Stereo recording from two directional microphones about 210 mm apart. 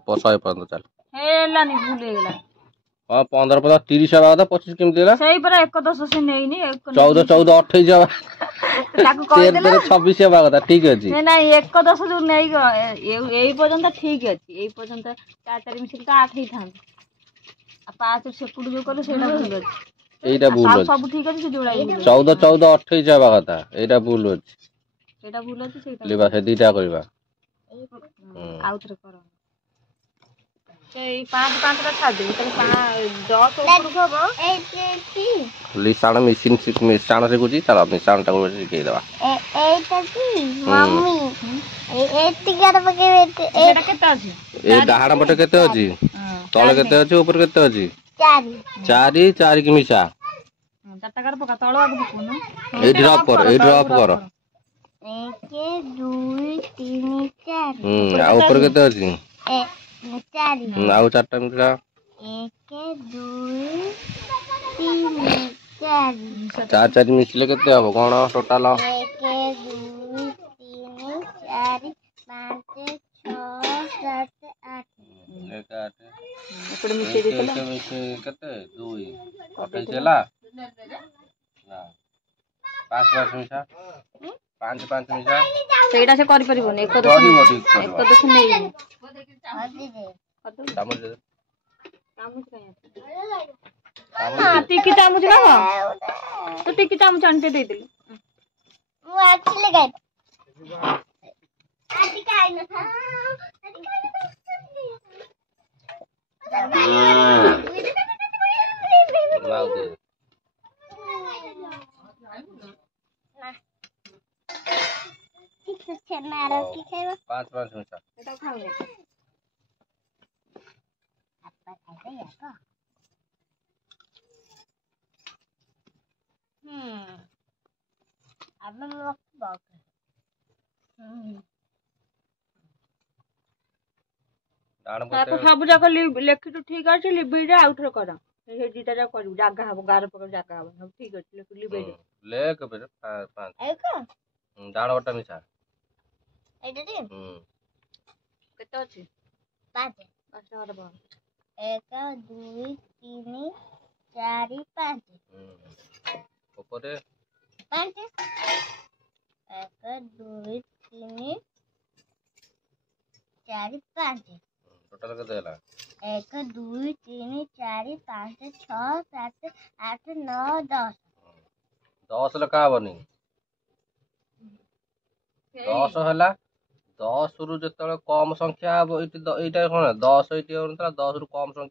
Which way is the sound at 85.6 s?
50° left (ahead or behind).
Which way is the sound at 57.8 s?
40° left (ahead or behind).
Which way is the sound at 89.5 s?
20° right (ahead or behind).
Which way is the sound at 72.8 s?
5° right (ahead or behind).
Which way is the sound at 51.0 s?
40° right (ahead or behind).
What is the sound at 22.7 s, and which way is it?
Speech, 25° left (ahead or behind).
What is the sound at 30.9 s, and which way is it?
Speech, 30° right (ahead or behind).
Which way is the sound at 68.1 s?
10° left (ahead or behind).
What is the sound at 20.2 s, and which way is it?
Speech, 20° left (ahead or behind).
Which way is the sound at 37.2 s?
10° right (ahead or behind).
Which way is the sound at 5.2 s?
10° left (ahead or behind).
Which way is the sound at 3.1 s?
30° left (ahead or behind).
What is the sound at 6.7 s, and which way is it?
Speech, 30° left (ahead or behind).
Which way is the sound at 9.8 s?
25° left (ahead or behind).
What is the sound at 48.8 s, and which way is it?
Speech, 40° left (ahead or behind).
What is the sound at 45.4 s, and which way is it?
Speech, 45° left (ahead or behind).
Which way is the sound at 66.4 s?
45° left (ahead or behind).